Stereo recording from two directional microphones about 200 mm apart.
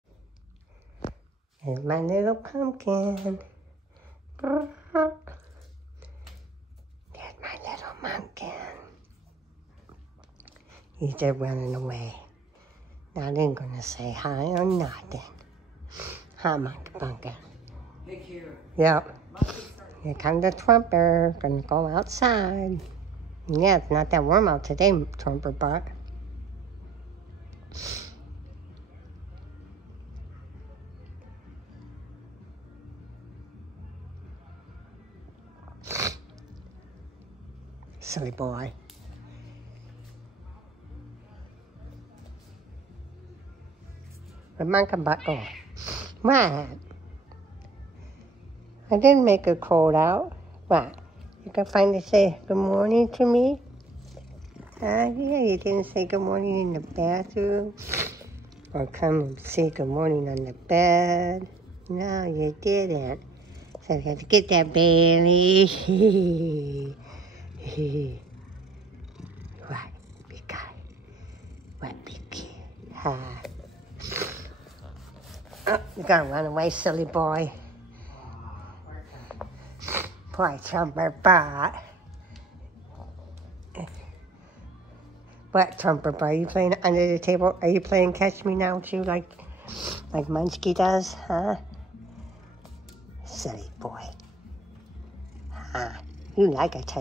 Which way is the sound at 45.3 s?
Centre (ahead or behind).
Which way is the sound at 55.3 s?
10° right (ahead or behind).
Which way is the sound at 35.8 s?
15° right (ahead or behind).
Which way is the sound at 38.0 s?
15° right (ahead or behind).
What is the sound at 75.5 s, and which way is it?
A woman's voice, centre (ahead or behind).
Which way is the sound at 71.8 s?
20° right (ahead or behind).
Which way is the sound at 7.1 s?
10° right (ahead or behind).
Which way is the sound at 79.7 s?
10° right (ahead or behind).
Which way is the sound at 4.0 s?
10° right (ahead or behind).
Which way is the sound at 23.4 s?
15° right (ahead or behind).